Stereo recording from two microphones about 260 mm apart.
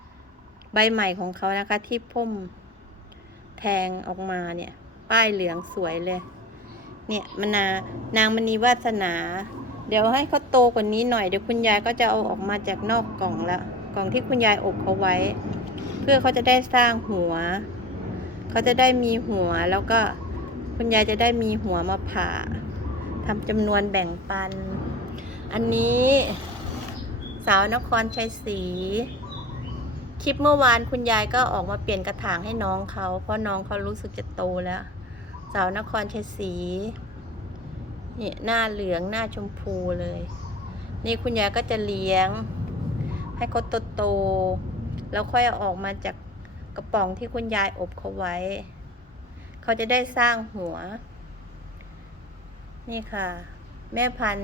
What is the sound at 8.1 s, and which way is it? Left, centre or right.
A woman's voice, right.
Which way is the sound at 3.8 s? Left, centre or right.
Right.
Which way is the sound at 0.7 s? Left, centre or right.
Right.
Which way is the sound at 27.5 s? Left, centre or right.
Centre.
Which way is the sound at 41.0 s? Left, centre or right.
Centre.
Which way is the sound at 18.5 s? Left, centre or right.
Right.